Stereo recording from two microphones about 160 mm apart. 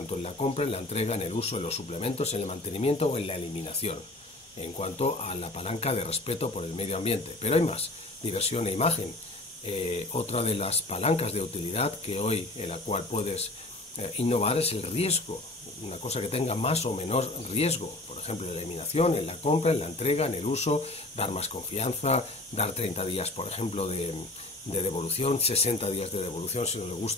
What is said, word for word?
tanto en la compra, en la entrega, en el uso de los suplementos, en el mantenimiento o en la eliminación, en cuanto a la palanca de respeto por el medio ambiente. Pero hay más, diversión e imagen. Eh, otra de las palancas de utilidad que hoy en la cual puedes eh, innovar es el riesgo, una cosa que tenga más o menor riesgo, por ejemplo en la eliminación, en la compra, en la entrega, en el uso, dar más confianza, dar treinta días por ejemplo de, de devolución, sesenta días de devolución si no le gusta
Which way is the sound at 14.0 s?
40° left (ahead or behind).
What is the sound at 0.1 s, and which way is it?
Speech, 40° left (ahead or behind).